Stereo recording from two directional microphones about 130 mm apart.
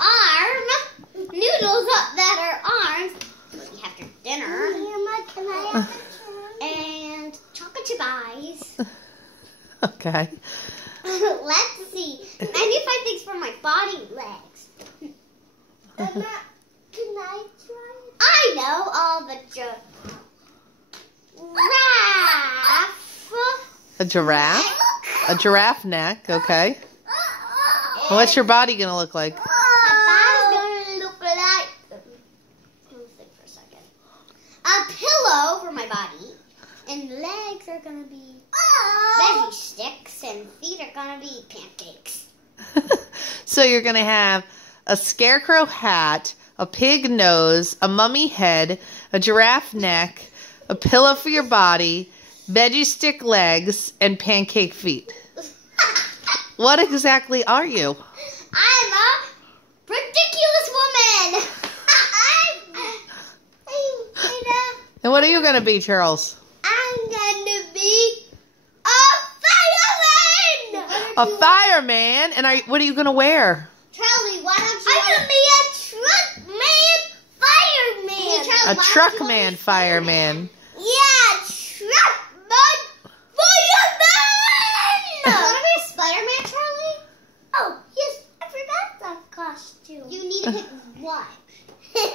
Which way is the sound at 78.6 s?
20° left (ahead or behind).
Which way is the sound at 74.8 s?
5° right (ahead or behind).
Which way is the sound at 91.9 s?
5° right (ahead or behind).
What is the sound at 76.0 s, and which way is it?
Babbling, 5° right (ahead or behind).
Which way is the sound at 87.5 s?
5° right (ahead or behind).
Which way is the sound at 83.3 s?
Centre (ahead or behind).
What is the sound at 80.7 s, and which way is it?
Babbling, centre (ahead or behind).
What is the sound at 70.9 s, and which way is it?
A woman's voice, 15° left (ahead or behind).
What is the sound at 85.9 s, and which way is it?
Hands, 55° right (ahead or behind).